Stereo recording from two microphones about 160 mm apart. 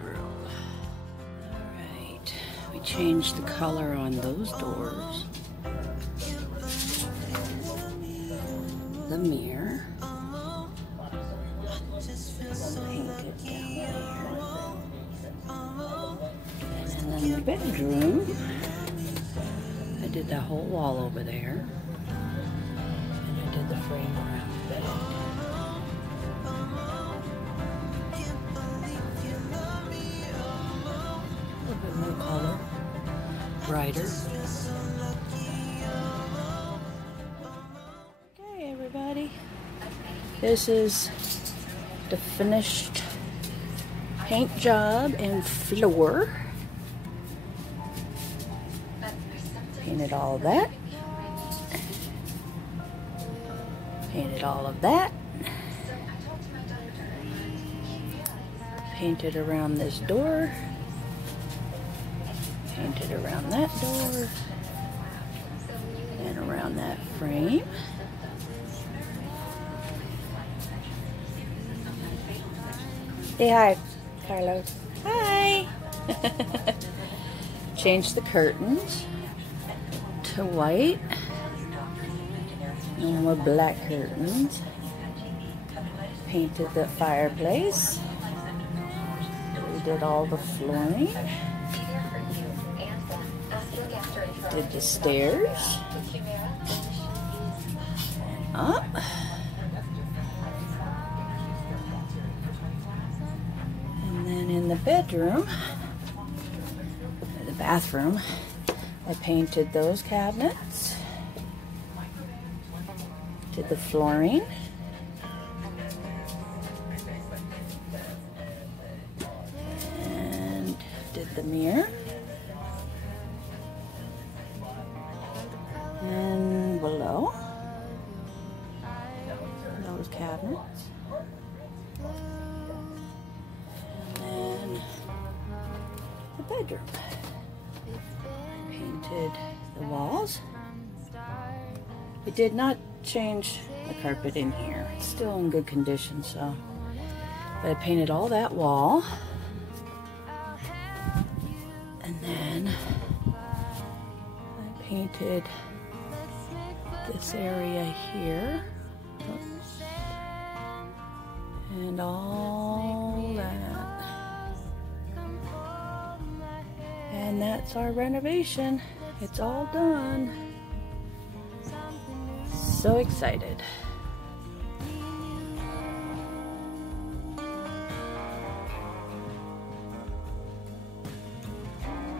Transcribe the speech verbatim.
Alright, we changed the color on those doors. The mirror. Paint it down there. And then the bedroom. I did that whole wall over there. And I did the frame around the bed. A little bit more color. Brighter. Okay, everybody. This is the finished paint job and floor. Painted all of that. Painted all of that. Painted around this door. Painted around that door. And around that frame. Say hi, Carlos. Hi! Changed the curtains to white. No more black curtains. Painted the fireplace. We did all the flooring. Did the stairs. Up. And then in the bedroom, or the bathroom, I painted those cabinets. Did the flooring. And did the mirror. And below, those cabinets. And then the bedroom. Painted the walls. We did not change the carpet in here. It's still in good condition, so. But I painted all that wall. And then I painted this area here. Oops. And all that. And that's our renovation. It's all done. So excited.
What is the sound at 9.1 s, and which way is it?
Speech, 25° left (ahead or behind).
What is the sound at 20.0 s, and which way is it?
Speech, centre (ahead or behind).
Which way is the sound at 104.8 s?
5° right (ahead or behind).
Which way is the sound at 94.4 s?
25° left (ahead or behind).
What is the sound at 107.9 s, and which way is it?
Speech, 25° left (ahead or behind).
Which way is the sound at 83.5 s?
25° left (ahead or behind).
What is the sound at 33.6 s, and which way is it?
Music, centre (ahead or behind).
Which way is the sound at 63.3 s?
5° right (ahead or behind).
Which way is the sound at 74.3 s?
10° right (ahead or behind).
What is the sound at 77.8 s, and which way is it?
A woman's voice, 35° left (ahead or behind).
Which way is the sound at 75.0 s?
10° right (ahead or behind).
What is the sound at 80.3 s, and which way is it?
A woman's voice, centre (ahead or behind).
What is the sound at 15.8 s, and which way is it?
Music, centre (ahead or behind).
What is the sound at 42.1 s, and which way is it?
Speech, centre (ahead or behind).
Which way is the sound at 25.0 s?
Centre (ahead or behind).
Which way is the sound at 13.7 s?
Centre (ahead or behind).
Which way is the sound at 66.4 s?
10° right (ahead or behind).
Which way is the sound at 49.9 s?
15° right (ahead or behind).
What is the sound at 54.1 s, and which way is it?
Speech, centre (ahead or behind).